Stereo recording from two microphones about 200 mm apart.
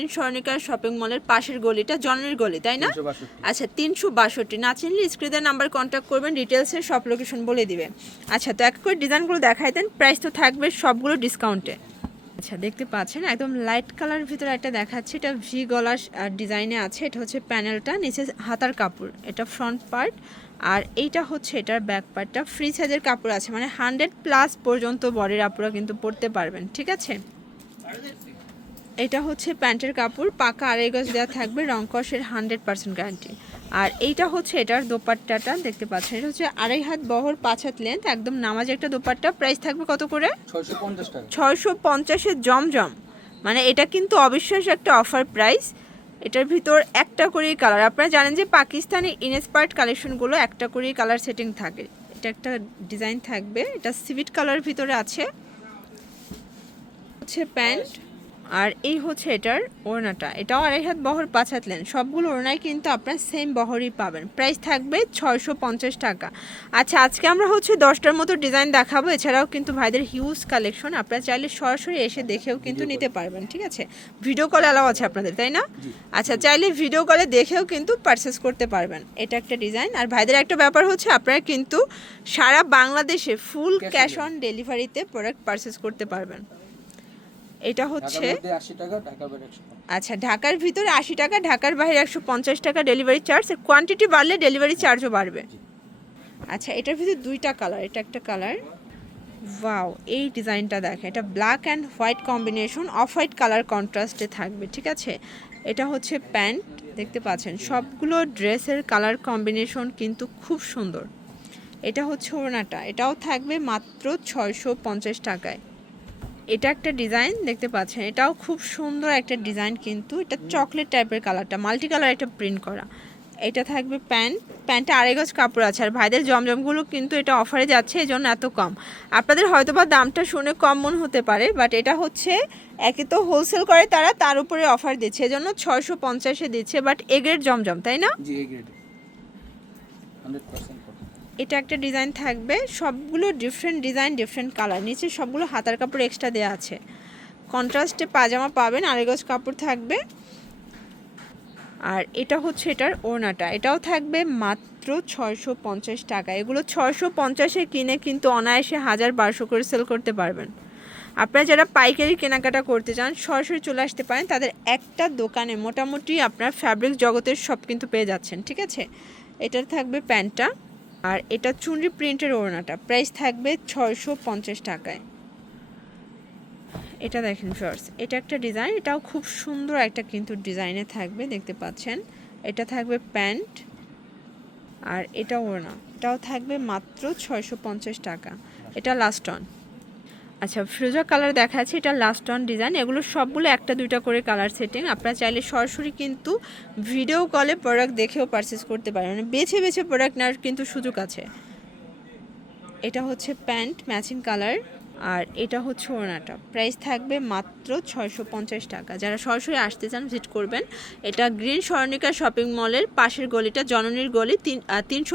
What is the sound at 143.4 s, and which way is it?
Speech, centre (ahead or behind).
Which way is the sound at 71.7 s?
Centre (ahead or behind).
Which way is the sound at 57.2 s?
Centre (ahead or behind).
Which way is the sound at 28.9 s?
Centre (ahead or behind).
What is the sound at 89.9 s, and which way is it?
Speech, centre (ahead or behind).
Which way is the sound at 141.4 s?
Centre (ahead or behind).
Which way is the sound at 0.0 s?
Centre (ahead or behind).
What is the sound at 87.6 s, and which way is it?
Speech, centre (ahead or behind).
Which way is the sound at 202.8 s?
Centre (ahead or behind).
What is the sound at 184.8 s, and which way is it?
Speech, 5° right (ahead or behind).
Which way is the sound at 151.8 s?
Centre (ahead or behind).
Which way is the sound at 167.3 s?
Centre (ahead or behind).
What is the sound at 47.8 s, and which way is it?
Speech, 5° right (ahead or behind).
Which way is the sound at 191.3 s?
5° right (ahead or behind).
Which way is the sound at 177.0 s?
5° right (ahead or behind).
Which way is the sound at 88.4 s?
25° right (ahead or behind).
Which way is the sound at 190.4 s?
5° right (ahead or behind).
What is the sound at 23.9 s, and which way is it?
Speech, centre (ahead or behind).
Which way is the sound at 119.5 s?
Centre (ahead or behind).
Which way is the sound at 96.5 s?
Centre (ahead or behind).